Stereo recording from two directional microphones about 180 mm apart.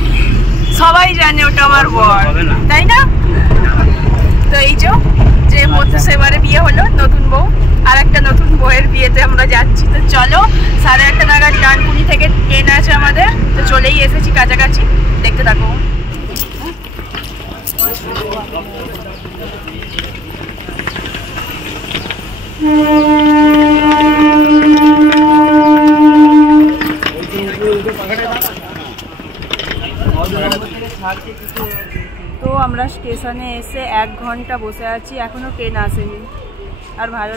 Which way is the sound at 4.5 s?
20° right (ahead or behind).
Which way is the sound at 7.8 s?
20° right (ahead or behind).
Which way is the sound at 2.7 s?
5° right (ahead or behind).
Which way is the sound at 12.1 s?
5° right (ahead or behind).